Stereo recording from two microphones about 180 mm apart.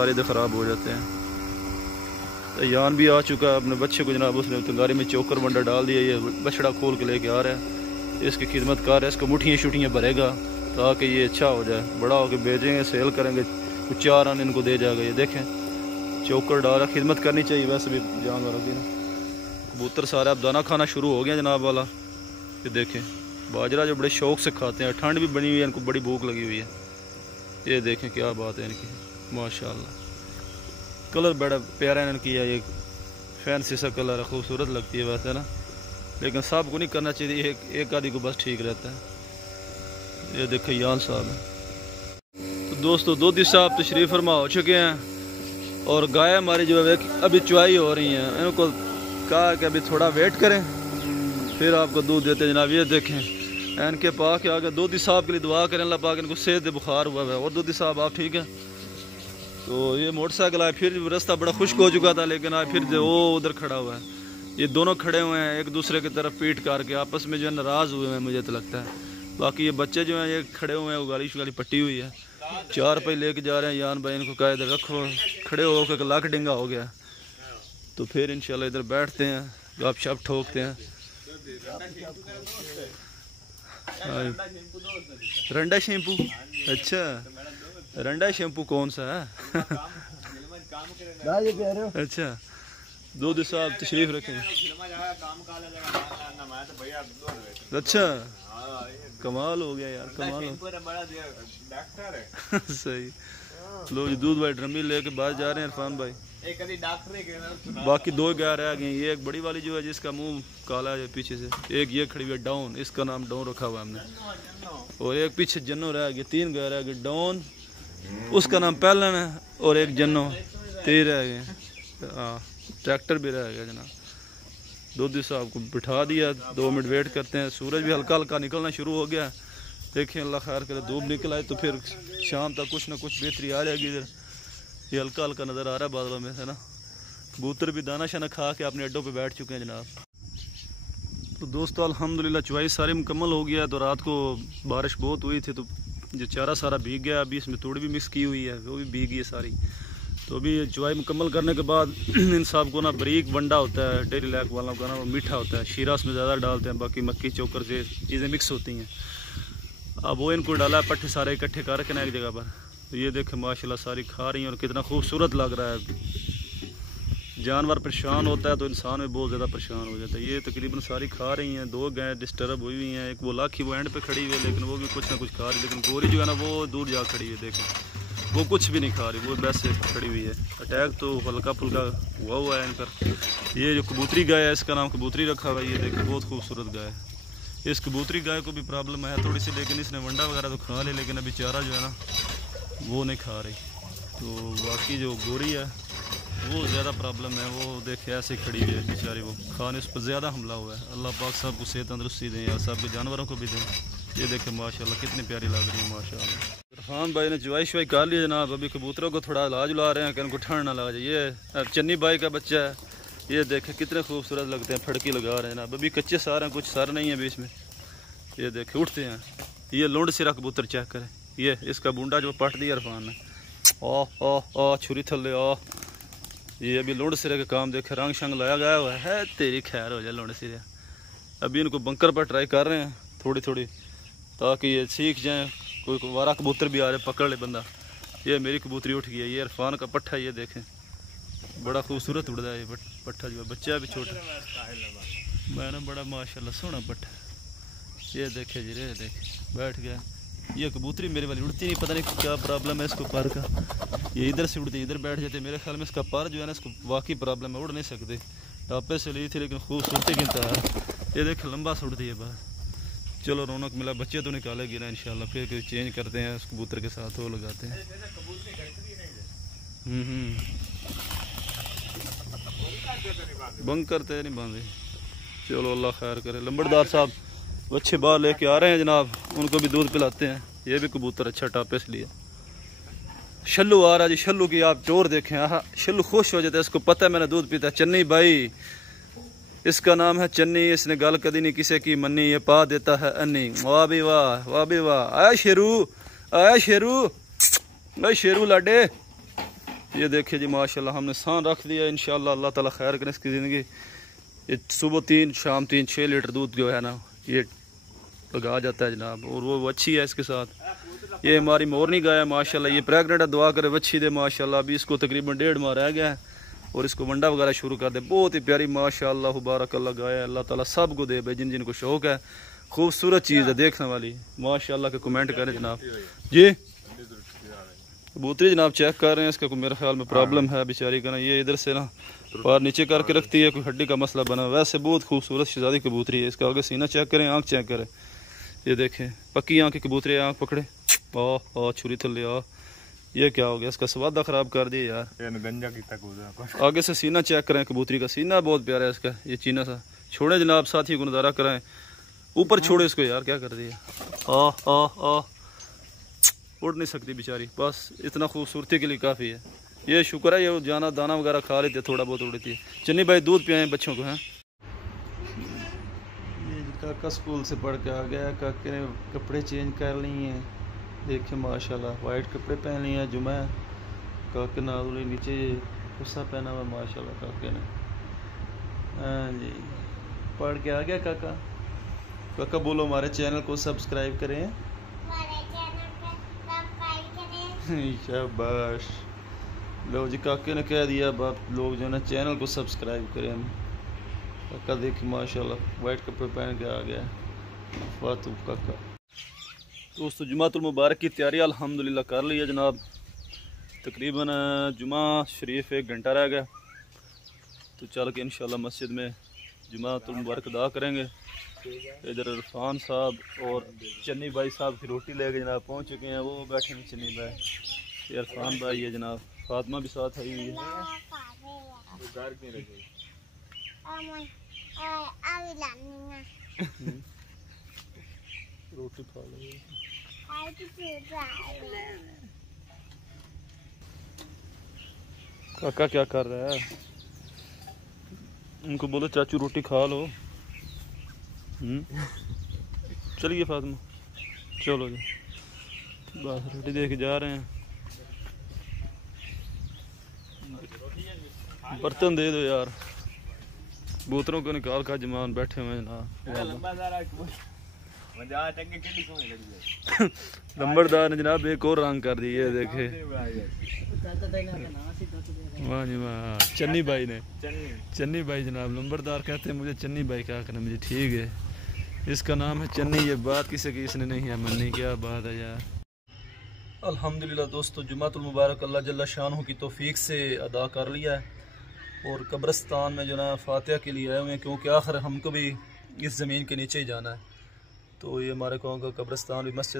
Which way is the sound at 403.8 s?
Centre (ahead or behind).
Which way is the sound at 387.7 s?
Centre (ahead or behind).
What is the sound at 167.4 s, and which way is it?
Speech, 10° right (ahead or behind).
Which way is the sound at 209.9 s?
10° right (ahead or behind).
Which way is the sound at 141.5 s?
15° right (ahead or behind).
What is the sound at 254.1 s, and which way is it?
Speech, centre (ahead or behind).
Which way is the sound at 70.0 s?
5° right (ahead or behind).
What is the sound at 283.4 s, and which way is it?
A man's voice, 10° right (ahead or behind).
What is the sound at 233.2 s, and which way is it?
Speech, 15° right (ahead or behind).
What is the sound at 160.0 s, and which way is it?
Speech, 5° right (ahead or behind).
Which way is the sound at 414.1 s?
10° left (ahead or behind).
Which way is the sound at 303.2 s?
15° right (ahead or behind).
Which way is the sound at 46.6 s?
10° right (ahead or behind).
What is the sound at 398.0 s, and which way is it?
Speech, centre (ahead or behind).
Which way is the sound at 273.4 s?
Centre (ahead or behind).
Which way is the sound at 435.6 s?
10° right (ahead or behind).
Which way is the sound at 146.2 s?
5° right (ahead or behind).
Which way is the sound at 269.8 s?
5° right (ahead or behind).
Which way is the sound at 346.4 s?
10° right (ahead or behind).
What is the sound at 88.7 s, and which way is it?
Speech, 10° right (ahead or behind).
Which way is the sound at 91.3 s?
Centre (ahead or behind).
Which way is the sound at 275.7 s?
Centre (ahead or behind).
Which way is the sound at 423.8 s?
15° right (ahead or behind).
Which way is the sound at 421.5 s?
10° right (ahead or behind).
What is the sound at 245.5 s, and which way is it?
Speech, centre (ahead or behind).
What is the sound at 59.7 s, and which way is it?
A man's voice, 20° right (ahead or behind).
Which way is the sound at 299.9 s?
15° right (ahead or behind).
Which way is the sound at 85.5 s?
20° right (ahead or behind).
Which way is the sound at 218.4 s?
5° right (ahead or behind).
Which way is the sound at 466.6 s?
Centre (ahead or behind).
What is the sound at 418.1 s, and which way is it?
Speech, 10° left (ahead or behind).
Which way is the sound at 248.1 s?
Centre (ahead or behind).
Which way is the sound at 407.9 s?
Centre (ahead or behind).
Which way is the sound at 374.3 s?
Centre (ahead or behind).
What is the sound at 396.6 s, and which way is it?
Speech, 5° left (ahead or behind).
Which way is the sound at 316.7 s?
15° right (ahead or behind).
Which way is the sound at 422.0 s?
30° right (ahead or behind).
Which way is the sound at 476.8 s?
10° right (ahead or behind).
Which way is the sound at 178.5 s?
5° right (ahead or behind).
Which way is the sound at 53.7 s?
20° right (ahead or behind).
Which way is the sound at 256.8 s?
5° right (ahead or behind).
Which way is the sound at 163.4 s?
10° right (ahead or behind).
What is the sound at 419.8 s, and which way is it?
Speech, 10° left (ahead or behind).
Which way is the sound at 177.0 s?
25° left (ahead or behind).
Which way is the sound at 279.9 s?
10° right (ahead or behind).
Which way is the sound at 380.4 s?
5° left (ahead or behind).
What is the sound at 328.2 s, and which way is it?
Speech, 10° right (ahead or behind).